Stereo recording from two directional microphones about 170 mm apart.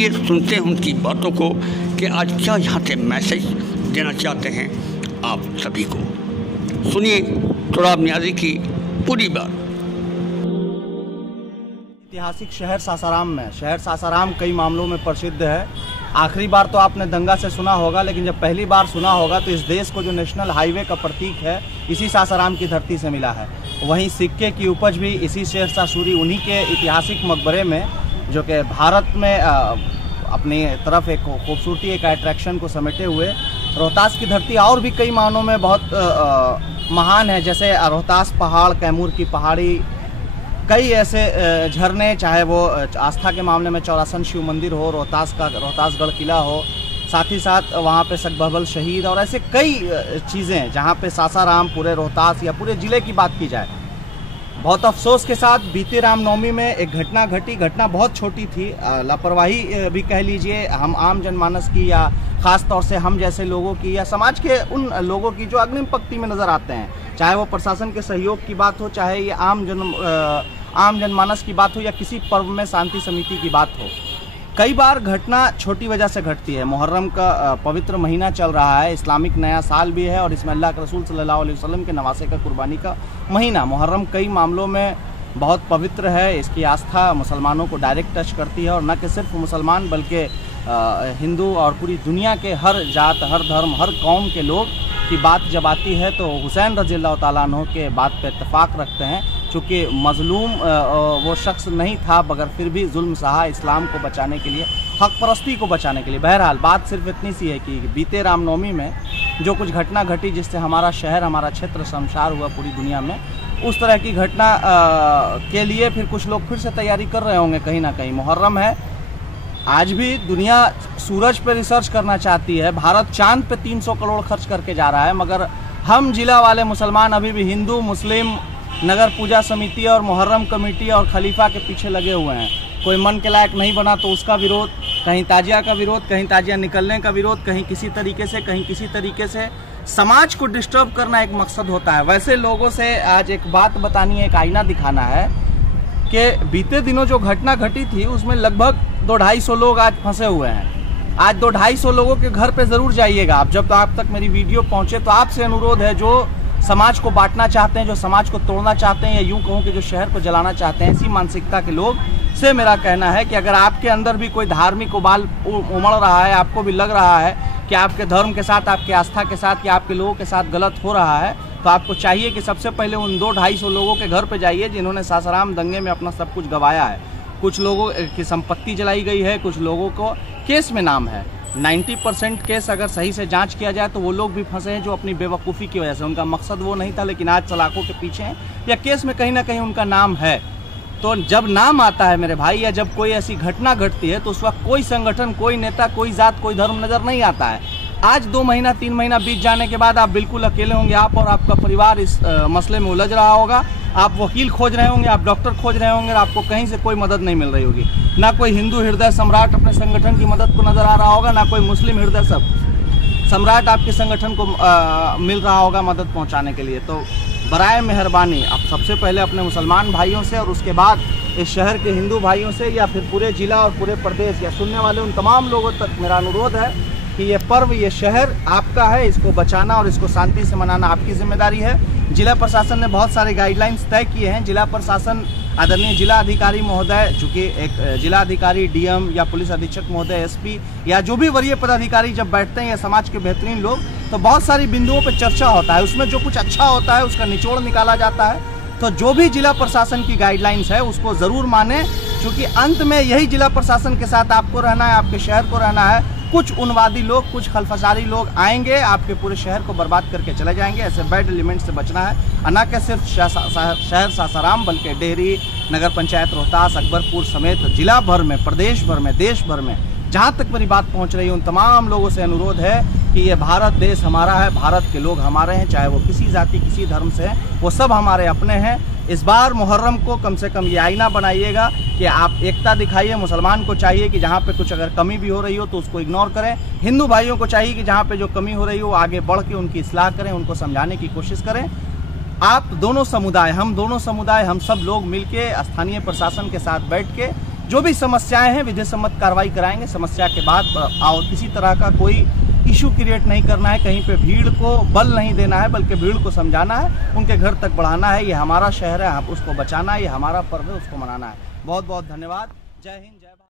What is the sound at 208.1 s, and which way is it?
Speech, 10° left (ahead or behind).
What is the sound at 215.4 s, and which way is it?
Speech, 35° left (ahead or behind).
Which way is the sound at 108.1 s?
40° left (ahead or behind).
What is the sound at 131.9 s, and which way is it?
Speech, 35° left (ahead or behind).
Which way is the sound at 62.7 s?
15° left (ahead or behind).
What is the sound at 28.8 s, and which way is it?
Speech, 35° left (ahead or behind).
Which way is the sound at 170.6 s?
10° left (ahead or behind).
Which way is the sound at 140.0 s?
90° left.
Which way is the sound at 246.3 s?
15° left (ahead or behind).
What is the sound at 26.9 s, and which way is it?
Speech, 20° left (ahead or behind).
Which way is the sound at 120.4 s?
40° left (ahead or behind).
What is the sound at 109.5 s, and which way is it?
Speech, 30° left (ahead or behind).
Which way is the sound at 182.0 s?
10° left (ahead or behind).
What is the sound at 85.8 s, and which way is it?
Speech, 35° left (ahead or behind).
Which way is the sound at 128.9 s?
35° left (ahead or behind).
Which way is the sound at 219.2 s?
35° left (ahead or behind).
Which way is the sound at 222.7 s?
40° right (ahead or behind).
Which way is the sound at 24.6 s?
40° left (ahead or behind).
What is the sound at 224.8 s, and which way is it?
Speech, 25° right (ahead or behind).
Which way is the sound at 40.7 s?
40° left (ahead or behind).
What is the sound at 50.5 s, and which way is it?
Speech, 40° left (ahead or behind).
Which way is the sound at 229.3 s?
30° right (ahead or behind).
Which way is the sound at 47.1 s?
35° left (ahead or behind).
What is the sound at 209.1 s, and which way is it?
Speech, 40° left (ahead or behind).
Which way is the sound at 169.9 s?
40° left (ahead or behind).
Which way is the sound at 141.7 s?
90° left.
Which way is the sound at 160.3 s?
15° left (ahead or behind).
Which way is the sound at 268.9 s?
15° left (ahead or behind).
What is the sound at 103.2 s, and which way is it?
Speech, 40° left (ahead or behind).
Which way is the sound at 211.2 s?
40° left (ahead or behind).